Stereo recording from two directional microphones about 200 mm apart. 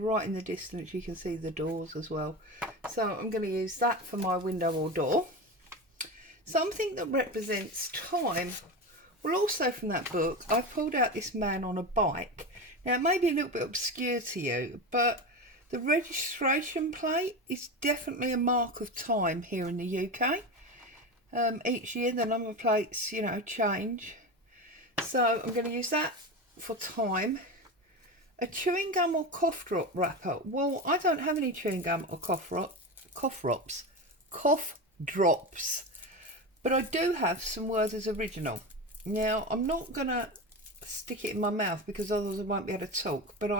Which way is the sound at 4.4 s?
40° right (ahead or behind).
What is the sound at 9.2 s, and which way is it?
Speech, 45° right (ahead or behind).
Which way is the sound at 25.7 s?
40° right (ahead or behind).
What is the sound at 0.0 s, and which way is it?
Speech, 40° right (ahead or behind).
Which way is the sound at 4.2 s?
30° right (ahead or behind).